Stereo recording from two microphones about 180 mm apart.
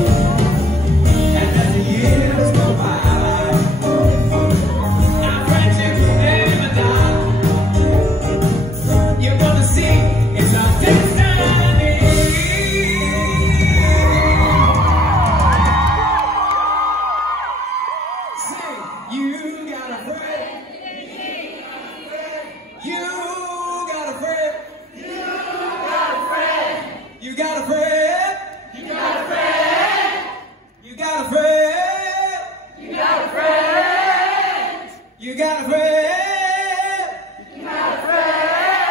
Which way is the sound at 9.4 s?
35° right (ahead or behind).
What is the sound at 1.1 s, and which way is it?
Music, 35° right (ahead or behind).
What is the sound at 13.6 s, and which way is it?
Music, 35° right (ahead or behind).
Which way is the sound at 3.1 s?
35° right (ahead or behind).